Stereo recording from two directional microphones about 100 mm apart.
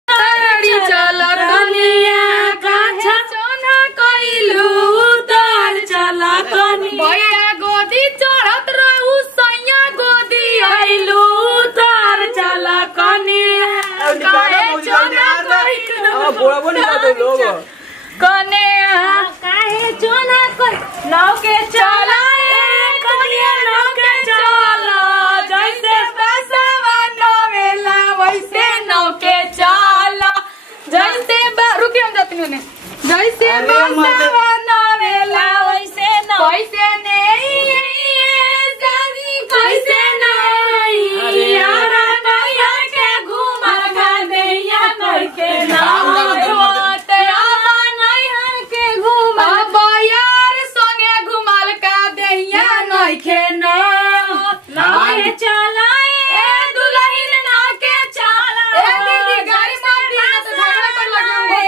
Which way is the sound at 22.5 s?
30° right (ahead or behind).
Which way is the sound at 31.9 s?
10° left (ahead or behind).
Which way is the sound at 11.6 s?
15° right (ahead or behind).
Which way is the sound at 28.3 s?
5° left (ahead or behind).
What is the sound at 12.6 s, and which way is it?
A capella, 15° right (ahead or behind).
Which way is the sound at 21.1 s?
15° left (ahead or behind).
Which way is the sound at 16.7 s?
5° right (ahead or behind).